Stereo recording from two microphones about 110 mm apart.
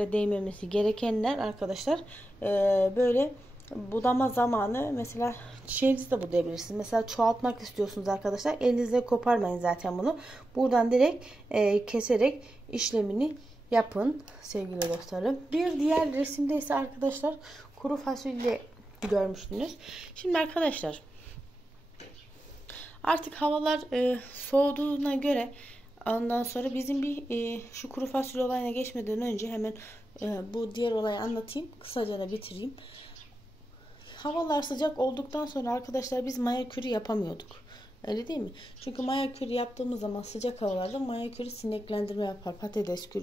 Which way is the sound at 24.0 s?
15° left (ahead or behind).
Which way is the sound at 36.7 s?
45° left (ahead or behind).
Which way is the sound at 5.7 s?
15° right (ahead or behind).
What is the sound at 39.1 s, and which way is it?
A woman's voice, 65° left (ahead or behind).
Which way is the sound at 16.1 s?
15° right (ahead or behind).